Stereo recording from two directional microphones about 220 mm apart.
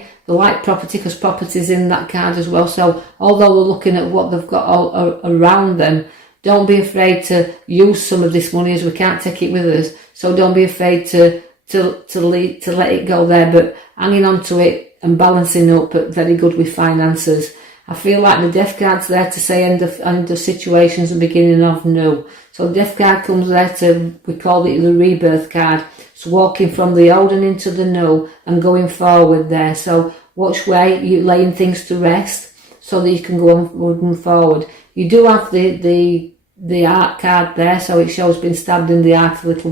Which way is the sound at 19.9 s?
35° right (ahead or behind).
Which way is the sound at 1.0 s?
35° right (ahead or behind).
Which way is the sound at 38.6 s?
35° right (ahead or behind).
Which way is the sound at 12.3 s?
35° right (ahead or behind).